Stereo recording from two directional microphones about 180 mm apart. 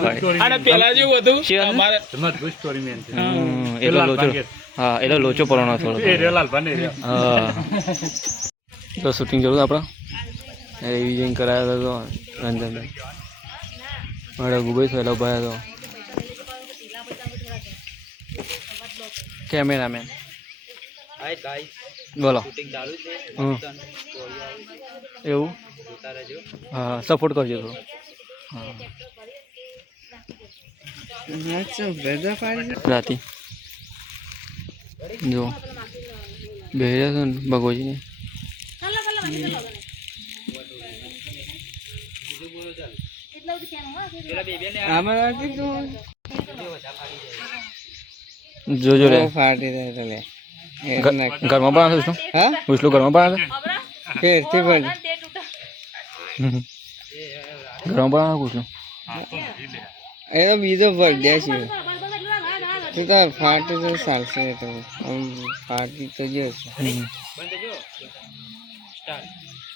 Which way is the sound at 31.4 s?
70° right (ahead or behind).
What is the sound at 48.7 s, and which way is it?
Speech, centre (ahead or behind).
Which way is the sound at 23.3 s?
5° left (ahead or behind).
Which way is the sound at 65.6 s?
30° right (ahead or behind).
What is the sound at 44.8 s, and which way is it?
Speech, 80° right.